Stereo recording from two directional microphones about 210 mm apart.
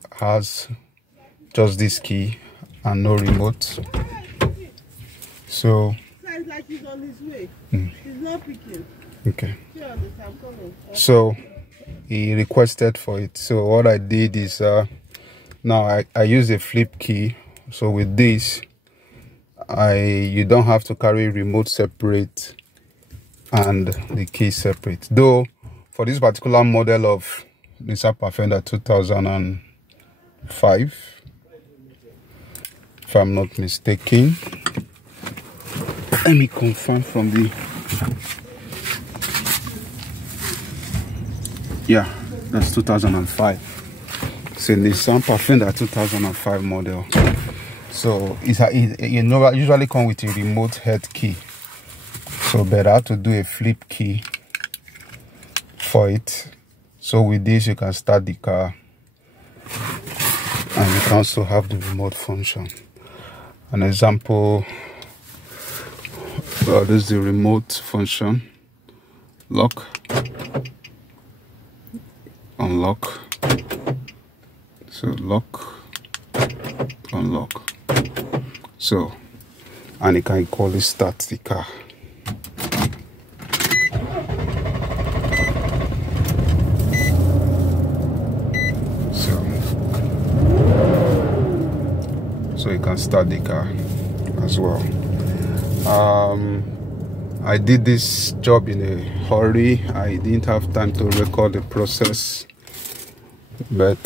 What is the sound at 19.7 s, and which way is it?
Speech, 15° left (ahead or behind).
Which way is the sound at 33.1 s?
20° left (ahead or behind).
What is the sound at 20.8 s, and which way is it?
Speech, 15° left (ahead or behind).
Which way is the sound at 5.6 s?
25° left (ahead or behind).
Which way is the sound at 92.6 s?
Centre (ahead or behind).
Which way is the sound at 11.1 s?
10° left (ahead or behind).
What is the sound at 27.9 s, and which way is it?
Speech, 25° left (ahead or behind).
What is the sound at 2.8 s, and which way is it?
Speech, 20° left (ahead or behind).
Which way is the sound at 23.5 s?
15° left (ahead or behind).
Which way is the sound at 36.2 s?
45° left (ahead or behind).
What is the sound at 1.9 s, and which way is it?
Speech, 5° left (ahead or behind).